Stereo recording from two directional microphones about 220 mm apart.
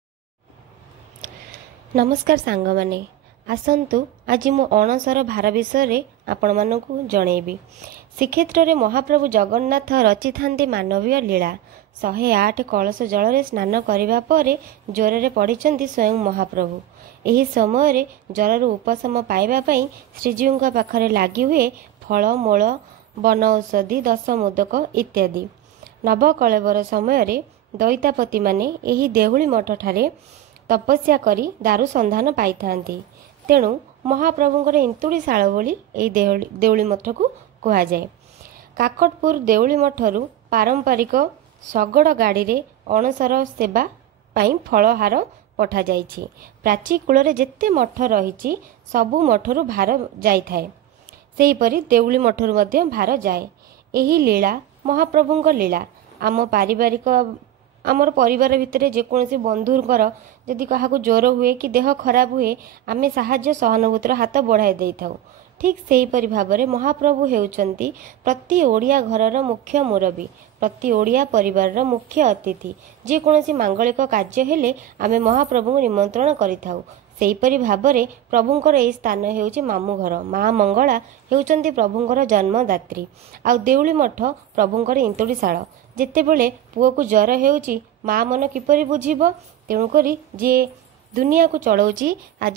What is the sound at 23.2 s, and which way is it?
A woman's voice, 40° right (ahead or behind).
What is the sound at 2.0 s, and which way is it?
A woman's voice, 40° right (ahead or behind).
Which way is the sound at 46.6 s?
40° right (ahead or behind).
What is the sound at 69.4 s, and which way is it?
A woman's voice, 30° right (ahead or behind).